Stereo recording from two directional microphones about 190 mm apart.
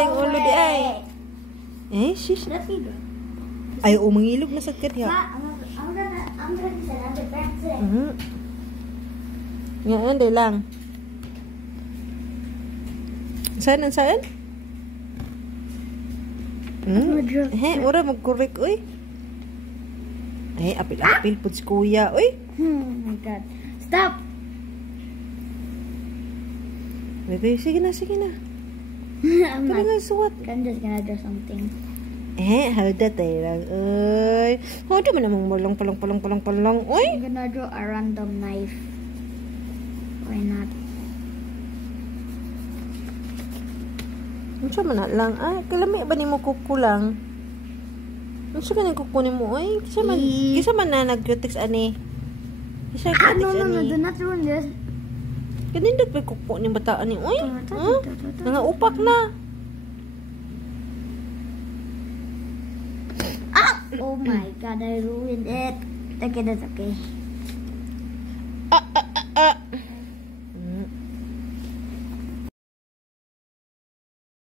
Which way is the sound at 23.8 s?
10° right (ahead or behind).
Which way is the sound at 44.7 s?
15° right (ahead or behind).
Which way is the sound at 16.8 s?
40° right (ahead or behind).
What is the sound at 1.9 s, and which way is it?
Speech, 30° right (ahead or behind).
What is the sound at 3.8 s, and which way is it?
A woman's voice, 35° right (ahead or behind).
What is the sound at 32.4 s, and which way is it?
Speech, 40° right (ahead or behind).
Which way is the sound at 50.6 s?
30° right (ahead or behind).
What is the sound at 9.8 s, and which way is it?
Speech, 25° right (ahead or behind).